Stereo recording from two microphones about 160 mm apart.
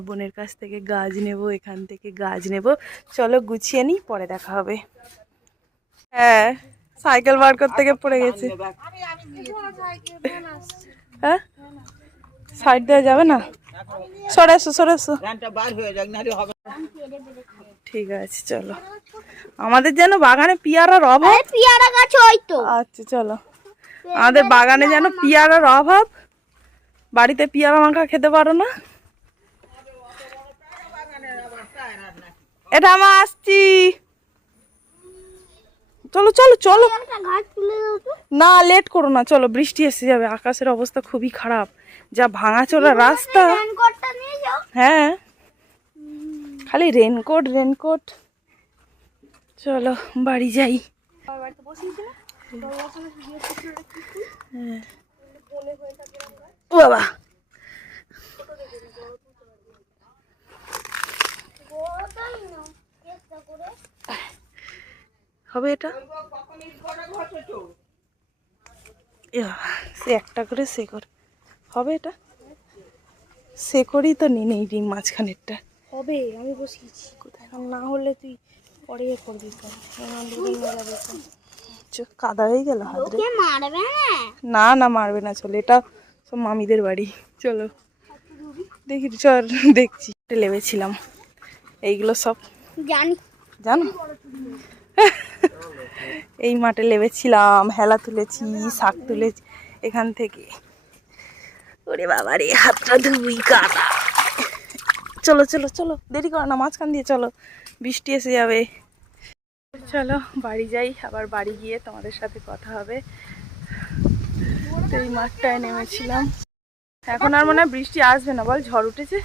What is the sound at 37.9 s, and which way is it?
Speech, 30° left (ahead or behind).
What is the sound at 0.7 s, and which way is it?
Speech, 25° right (ahead or behind).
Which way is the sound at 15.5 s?
35° left (ahead or behind).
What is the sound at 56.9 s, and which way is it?
Speech, 25° left (ahead or behind).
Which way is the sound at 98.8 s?
5° left (ahead or behind).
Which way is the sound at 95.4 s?
10° left (ahead or behind).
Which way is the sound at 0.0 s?
15° right (ahead or behind).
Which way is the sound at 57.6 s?
20° left (ahead or behind).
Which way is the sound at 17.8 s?
5° left (ahead or behind).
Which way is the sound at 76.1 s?
50° left (ahead or behind).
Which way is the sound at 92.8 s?
45° left (ahead or behind).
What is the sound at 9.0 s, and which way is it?
Speech, 20° left (ahead or behind).